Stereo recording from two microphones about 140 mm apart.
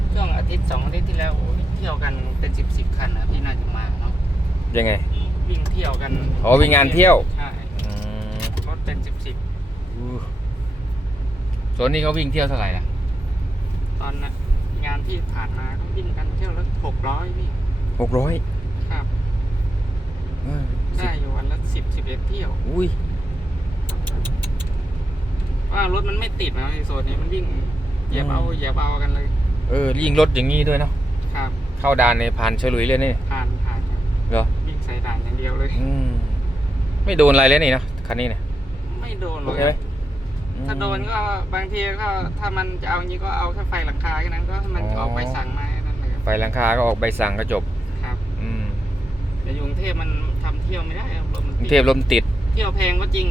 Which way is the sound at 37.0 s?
5° right (ahead or behind).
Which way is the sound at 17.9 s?
20° left (ahead or behind).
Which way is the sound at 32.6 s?
10° left (ahead or behind).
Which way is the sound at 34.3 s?
10° left (ahead or behind).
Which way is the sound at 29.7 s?
10° left (ahead or behind).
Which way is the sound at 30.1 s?
5° right (ahead or behind).